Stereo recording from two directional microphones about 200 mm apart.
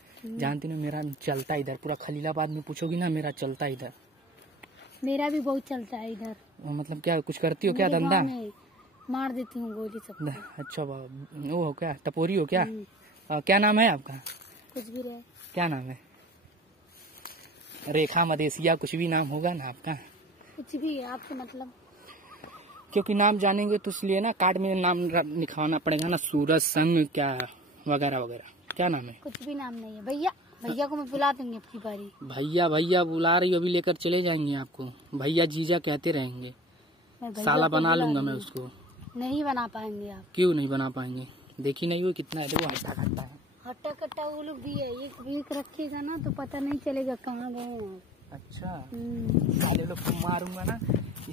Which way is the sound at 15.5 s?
35° right (ahead or behind).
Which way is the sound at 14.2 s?
55° left (ahead or behind).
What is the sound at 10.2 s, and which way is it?
Speech, 50° right (ahead or behind).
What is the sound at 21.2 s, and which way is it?
A woman's voice, 50° left (ahead or behind).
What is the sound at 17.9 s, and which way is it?
Speech, 45° right (ahead or behind).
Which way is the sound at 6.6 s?
45° right (ahead or behind).